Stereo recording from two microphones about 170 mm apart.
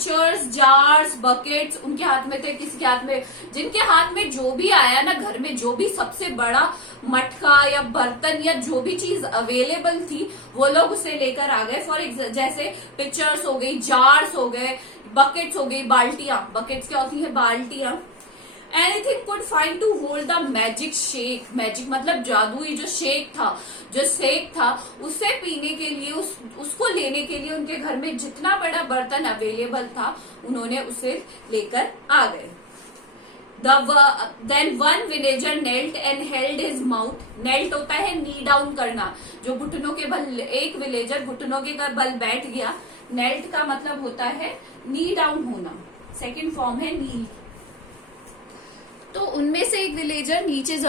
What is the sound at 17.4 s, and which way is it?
A woman's voice, 30° left (ahead or behind).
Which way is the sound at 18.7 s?
30° left (ahead or behind).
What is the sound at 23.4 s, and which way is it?
A woman's voice, 30° left (ahead or behind).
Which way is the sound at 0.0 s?
35° left (ahead or behind).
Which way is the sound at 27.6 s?
25° left (ahead or behind).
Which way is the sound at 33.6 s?
30° left (ahead or behind).